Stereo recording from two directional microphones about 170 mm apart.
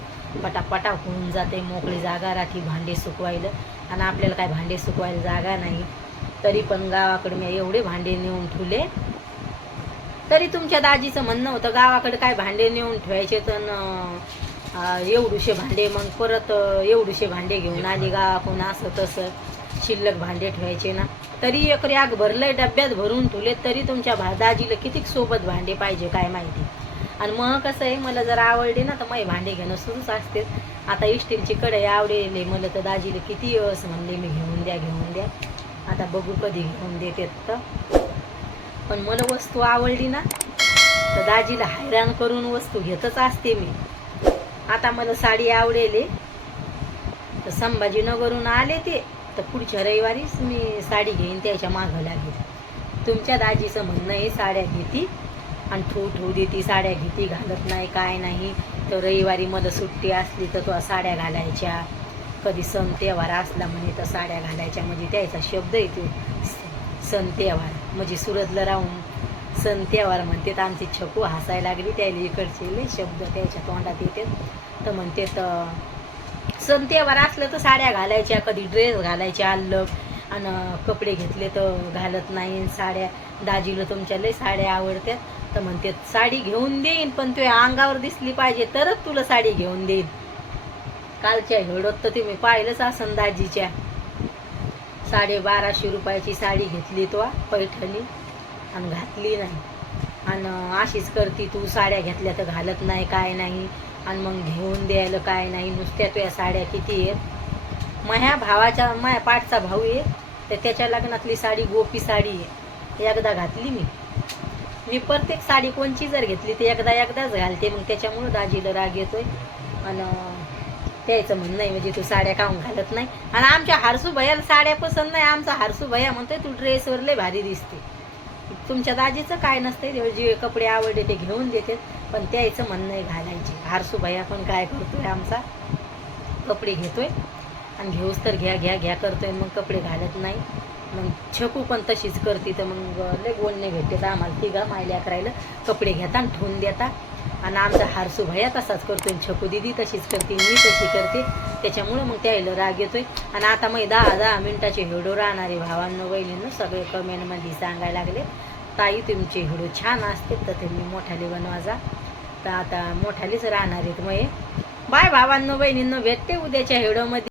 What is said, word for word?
पटापटा होऊन जाते. मोकळी जागा राहते भांडे सुकवायला, आणि आपल्याला काय भांडे सुकवायला जागा नाही. तरी पण गावाकडे मी एवढे भांडे नेऊन ठेवले. तरी तुमच्या दाजीचं म्हणणं होतं गावाकडे काय भांडे नेऊन ठेवायचे, तर एवढूशे भांडे मग परत एवढूशे भांडे घेऊन आली गावाकडून, असं तसं शिल्लक भांडे ठेवायचे ना. तरी एक रॅक भरलंय, डब्यात भरून ठेवले. तरी तुमच्या भा दाजीला किती सोबत भांडे पाहिजे काय माहिती. आणि मग कसं आहे, मला जर आवडले ना तर मग भांडे घेणं सुरूच असते. आता स्टीलची कढई आवडले मला, तर दाजीला किती वेळस म्हणले मी घेऊन द्या घेऊन द्या. आता बघू कधी घेऊन देते. तर पण मला वस्तू आवडली ना तर दाजीला हैराण करून वस्तू घेतच असते मी. आता मला साडी आवडले तर संभाजीनगरहून आले ते, तर पुढच्या रविवारीच मी साडी घेईन, त्याच्या मागं लागेल. तुमच्या दाजीचं म्हणणं आहे साड्या घेती आणि ठेवू ठेवू देती, साड्या घेती घालत नाही काय नाही. तर रविवारी मला सुट्टी असली तर तो साड्या घालायच्या, कधी सण त्योहार असला म्हणे तर साड्या घालायच्या. म्हणजे त्याचा शब्द येतो सण त्योहार, म्हणजे सुरतला राहून सण त्योहार म्हणते. तर आमची छकू हसायला लागली, त्याला इकडचे शब्द त्याच्या तोंडात येते. तर म्हणते तर सण त्योहार असलं तर साड्या घालायच्या, कधी ड्रेस घालायच्या अलग, आणि कपडे घेतले तर घालत नाही. साड्या दाजीला तुमच्या लय साड्या आवडतात. तर म्हणते साडी घेऊन देईन पण तुझ्या अंगावर दिसली पाहिजे तरच तुला साडी घेऊन देईन. कालच्या व्हिडिओत तर तुम्ही पाहिलंच असं दाजीच्या साडे बाराशे रुपयाची साडी घेतली तो पैठणी आणि घातली नाही. आणि अशीच करती तू, साड्या घेतल्या तर घालत नाही काय नाही, आणि मग घेऊन द्यायला काय नाही. नुसत्या तुझ्या साड्या किती आहेत. माझ्या भावाच्या माझ्या पाठचा भाऊ आहे, तर त्याच्या लग्नातली साडी गोपी साडी आहे, एकदा घातली मी. मी प्रत्येक साडी कोणची जर घेतली ते एकदा एकदाच घालते. मग त्याच्यामुळं दाजीला राग येतोय. आणि त्याचं म्हणणं आहे म्हणजे तू साड्या काऊन घालत नाही. आणि आमच्या हारसू भैयाला साड्या पसंत नाही. आमचा हारसू भैया म्हणतोय तू ड्रेसवर लय भारी दिसते. तुमच्या दाजीचं काय नसतंय, जे कपडे आवडले ते घेऊन देते, पण त्याचं म्हणणं आहे घालायचे. हारसू भैया पण काय करतोय आमचा, कपडे घेतोय आणि घेऊस तर घ्या घ्या घ्या करतोय, मग कपडे घालत नाही. मग छकू पण तशीच करते. तर मग लय बोलणे भेटते तर आम्हाला तिघा मायल्या करायला, कपडे घेता आणि ठेवून देता. आणि आमचा हारसू भैया तसाच करतोय, छकू दिदी तशीच करते, मी तशी करते. त्याच्यामुळं मग त्याला राग येतोय. आणि आता मग दहा दहा मिनटाचे व्हिडिओ राहणारे भावांनो बहिणींनो सगळे कमेंटमध्ये सांगायला लागले ताई तुमचे व्हिडिओ छान असते तर तुम्ही मोठाले बनवाजा. तर आता मोठालेच राहणार आहेत. मग बाय भावांनो बहिणींनो, भेटते उद्याच्या व्हिडिओमध्ये.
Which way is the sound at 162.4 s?
15° left (ahead or behind).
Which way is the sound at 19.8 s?
15° left (ahead or behind).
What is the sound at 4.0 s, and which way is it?
Speech, 10° left (ahead or behind).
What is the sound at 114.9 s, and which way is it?
A woman's voice, 10° left (ahead or behind).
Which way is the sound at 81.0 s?
15° left (ahead or behind).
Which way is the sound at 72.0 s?
15° left (ahead or behind).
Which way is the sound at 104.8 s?
15° left (ahead or behind).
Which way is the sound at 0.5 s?
10° left (ahead or behind).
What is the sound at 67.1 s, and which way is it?
A woman's voice, 10° left (ahead or behind).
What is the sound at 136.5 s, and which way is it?
A woman's voice, 15° left (ahead or behind).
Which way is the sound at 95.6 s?
15° left (ahead or behind).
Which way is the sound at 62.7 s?
10° left (ahead or behind).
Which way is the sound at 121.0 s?
15° left (ahead or behind).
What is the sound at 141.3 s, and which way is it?
A woman's voice, 15° left (ahead or behind).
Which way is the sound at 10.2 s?
15° left (ahead or behind).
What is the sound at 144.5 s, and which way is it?
Speech, 20° left (ahead or behind).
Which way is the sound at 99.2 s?
15° left (ahead or behind).